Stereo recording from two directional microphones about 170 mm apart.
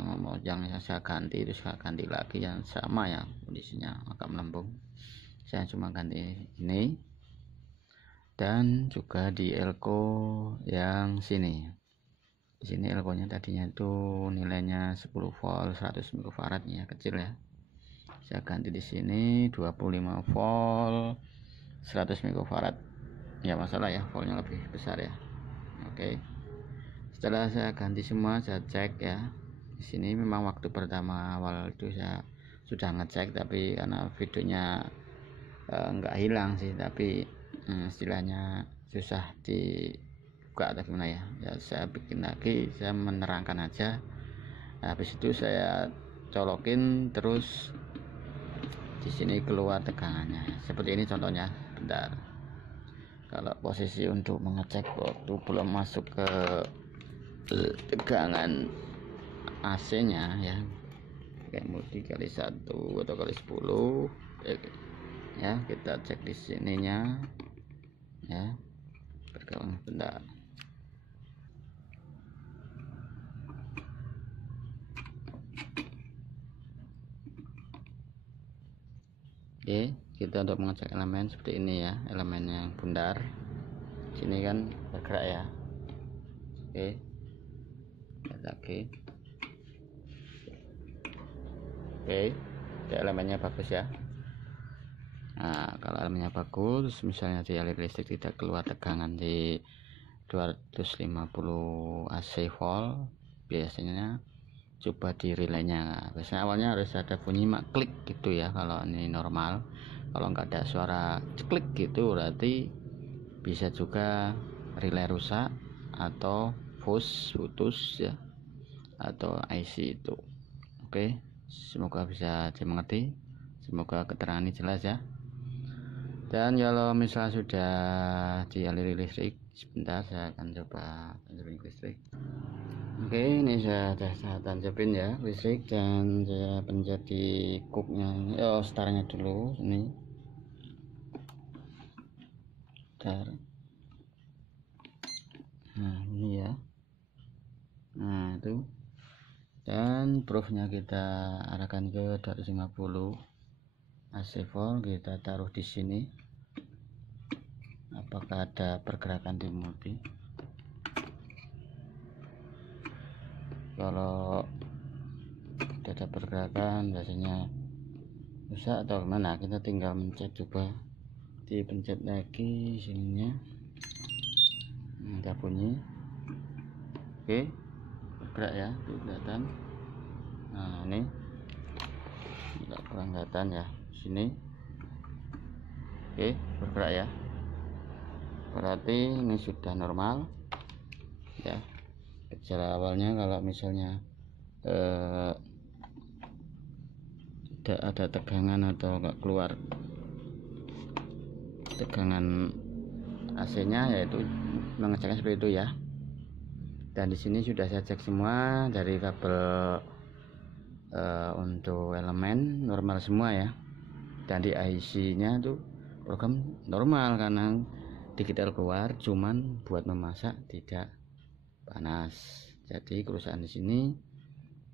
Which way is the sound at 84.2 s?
25° right (ahead or behind).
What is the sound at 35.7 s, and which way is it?
Speech, 15° right (ahead or behind).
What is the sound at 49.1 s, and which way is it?
Speech, 25° right (ahead or behind).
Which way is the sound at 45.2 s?
20° right (ahead or behind).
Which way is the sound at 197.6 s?
45° right (ahead or behind).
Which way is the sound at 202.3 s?
45° right (ahead or behind).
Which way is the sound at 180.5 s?
5° left (ahead or behind).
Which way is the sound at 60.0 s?
35° right (ahead or behind).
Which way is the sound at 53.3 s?
20° right (ahead or behind).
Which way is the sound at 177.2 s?
15° right (ahead or behind).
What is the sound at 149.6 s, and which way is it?
Speech, 25° right (ahead or behind).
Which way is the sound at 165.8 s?
20° right (ahead or behind).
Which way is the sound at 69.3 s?
20° right (ahead or behind).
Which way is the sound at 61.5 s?
15° right (ahead or behind).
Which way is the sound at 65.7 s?
15° right (ahead or behind).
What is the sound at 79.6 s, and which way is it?
Speech, 30° right (ahead or behind).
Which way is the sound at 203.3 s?
20° right (ahead or behind).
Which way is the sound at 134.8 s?
15° right (ahead or behind).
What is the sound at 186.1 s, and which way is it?
Speech, 15° right (ahead or behind).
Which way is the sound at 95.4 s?
30° right (ahead or behind).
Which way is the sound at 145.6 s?
35° right (ahead or behind).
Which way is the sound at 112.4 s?
35° right (ahead or behind).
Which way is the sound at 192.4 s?
35° right (ahead or behind).